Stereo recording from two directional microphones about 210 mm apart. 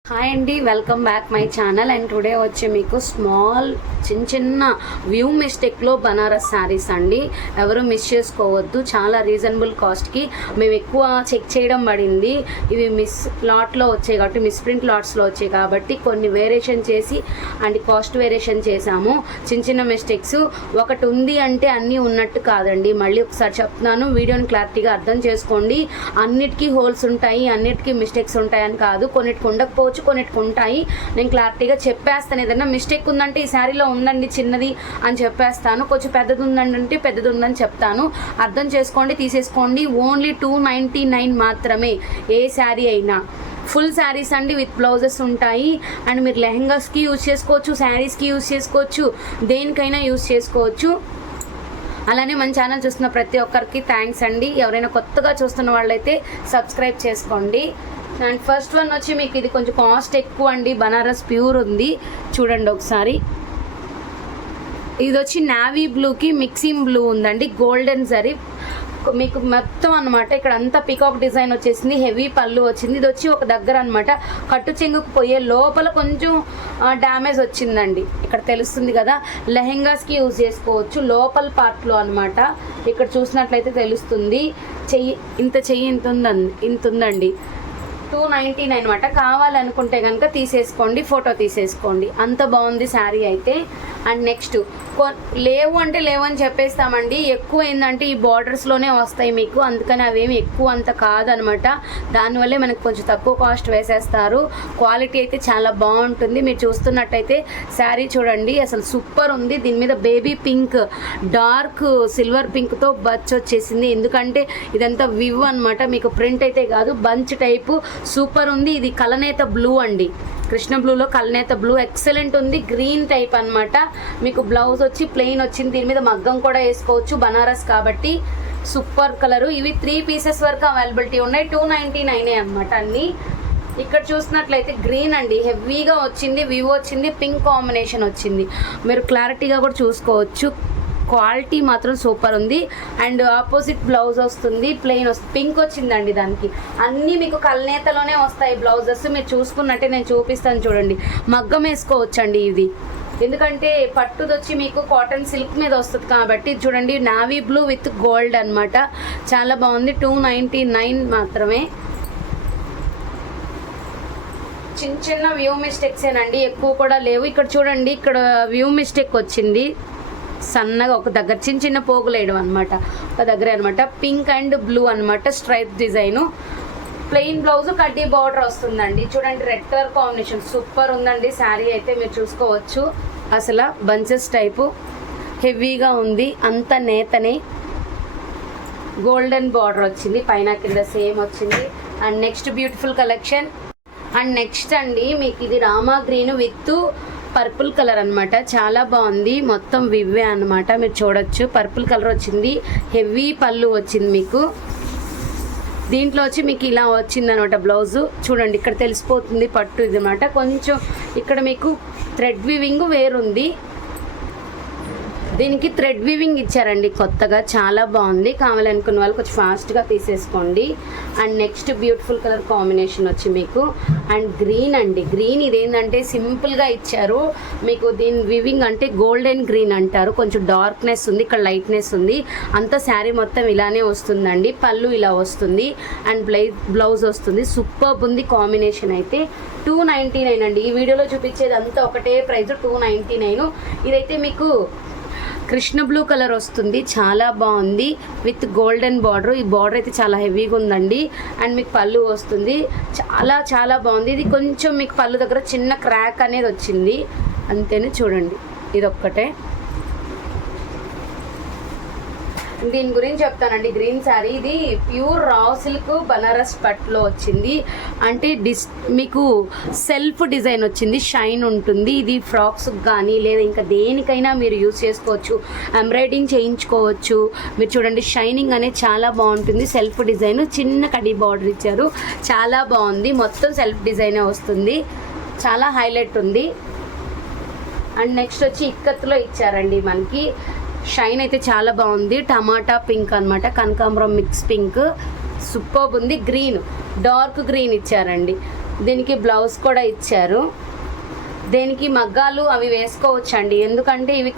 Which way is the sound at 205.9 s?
55° right (ahead or behind).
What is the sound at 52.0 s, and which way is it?
A woman's voice, 50° right (ahead or behind).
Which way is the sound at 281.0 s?
35° right (ahead or behind).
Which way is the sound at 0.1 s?
40° right (ahead or behind).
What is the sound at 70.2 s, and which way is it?
A woman's voice, 55° right (ahead or behind).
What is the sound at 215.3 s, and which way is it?
A woman's voice, 55° right (ahead or behind).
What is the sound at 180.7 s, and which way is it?
A woman's voice, 55° right (ahead or behind).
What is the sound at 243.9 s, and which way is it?
A woman's voice, 55° right (ahead or behind).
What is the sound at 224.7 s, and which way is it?
A woman's voice, 55° right (ahead or behind).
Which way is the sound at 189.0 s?
55° right (ahead or behind).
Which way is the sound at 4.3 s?
50° right (ahead or behind).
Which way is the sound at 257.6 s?
45° right (ahead or behind).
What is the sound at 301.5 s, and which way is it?
A woman's voice, 55° right (ahead or behind).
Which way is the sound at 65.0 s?
40° right (ahead or behind).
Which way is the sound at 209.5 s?
55° right (ahead or behind).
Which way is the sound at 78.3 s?
45° right (ahead or behind).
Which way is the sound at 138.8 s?
55° right (ahead or behind).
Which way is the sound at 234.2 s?
55° right (ahead or behind).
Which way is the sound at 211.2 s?
55° right (ahead or behind).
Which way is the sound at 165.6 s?
55° right (ahead or behind).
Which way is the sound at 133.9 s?
55° right (ahead or behind).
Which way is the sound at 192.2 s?
50° right (ahead or behind).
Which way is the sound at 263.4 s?
55° right (ahead or behind).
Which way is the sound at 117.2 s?
55° right (ahead or behind).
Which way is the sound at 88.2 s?
55° right (ahead or behind).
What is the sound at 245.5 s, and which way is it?
A woman's voice, 55° right (ahead or behind).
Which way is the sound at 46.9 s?
55° right (ahead or behind).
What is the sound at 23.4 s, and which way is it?
A woman's voice, 55° right (ahead or behind).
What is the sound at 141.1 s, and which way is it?
A woman's voice, 50° right (ahead or behind).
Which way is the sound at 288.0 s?
50° right (ahead or behind).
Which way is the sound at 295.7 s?
50° right (ahead or behind).